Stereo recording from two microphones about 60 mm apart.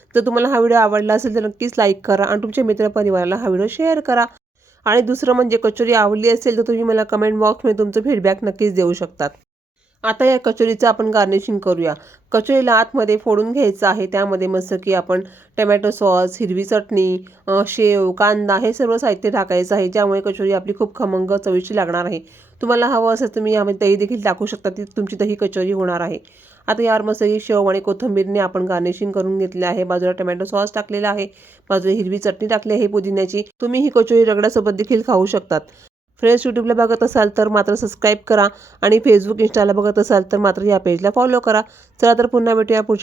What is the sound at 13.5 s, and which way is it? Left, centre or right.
Speech, right.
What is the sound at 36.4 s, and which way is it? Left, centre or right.
Speech, right.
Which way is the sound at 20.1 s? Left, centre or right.
Right.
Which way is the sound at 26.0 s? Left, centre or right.
Right.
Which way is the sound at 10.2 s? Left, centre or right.
Right.